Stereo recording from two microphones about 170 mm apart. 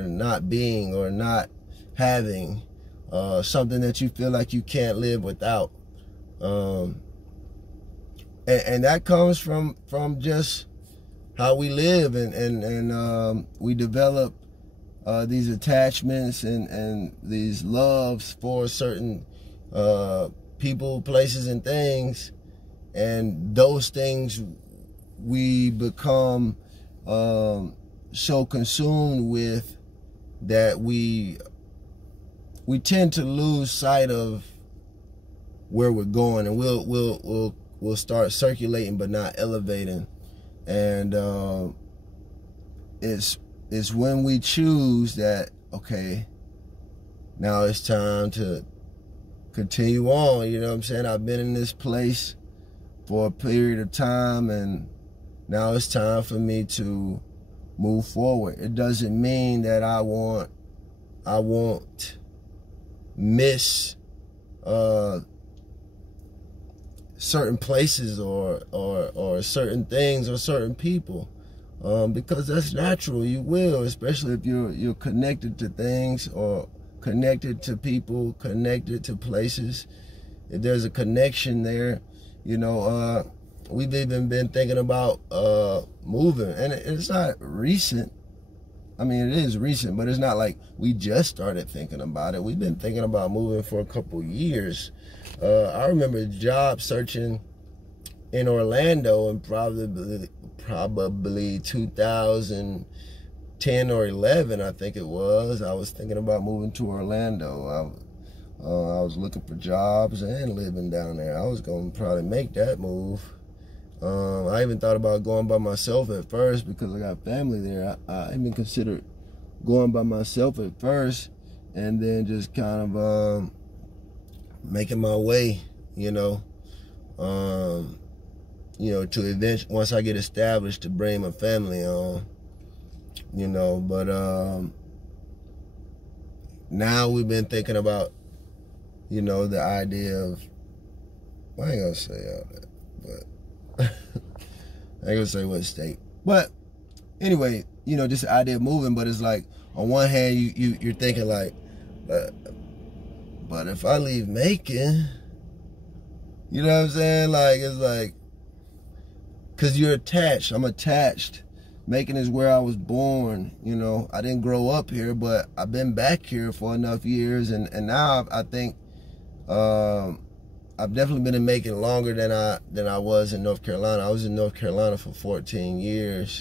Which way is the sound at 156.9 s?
Centre (ahead or behind).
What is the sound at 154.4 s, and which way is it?
Speech, centre (ahead or behind).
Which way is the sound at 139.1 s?
Centre (ahead or behind).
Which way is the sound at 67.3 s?
Centre (ahead or behind).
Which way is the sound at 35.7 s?
Centre (ahead or behind).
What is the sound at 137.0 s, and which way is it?
Speech, centre (ahead or behind).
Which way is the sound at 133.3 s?
Centre (ahead or behind).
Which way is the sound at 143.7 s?
Centre (ahead or behind).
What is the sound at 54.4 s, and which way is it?
Speech, 15° left (ahead or behind).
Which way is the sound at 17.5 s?
Centre (ahead or behind).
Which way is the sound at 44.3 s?
Centre (ahead or behind).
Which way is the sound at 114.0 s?
Centre (ahead or behind).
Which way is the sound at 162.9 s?
Centre (ahead or behind).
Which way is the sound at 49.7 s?
Centre (ahead or behind).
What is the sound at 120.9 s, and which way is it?
Speech, centre (ahead or behind).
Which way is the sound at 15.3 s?
Centre (ahead or behind).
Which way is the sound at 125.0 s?
Centre (ahead or behind).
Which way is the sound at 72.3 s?
Centre (ahead or behind).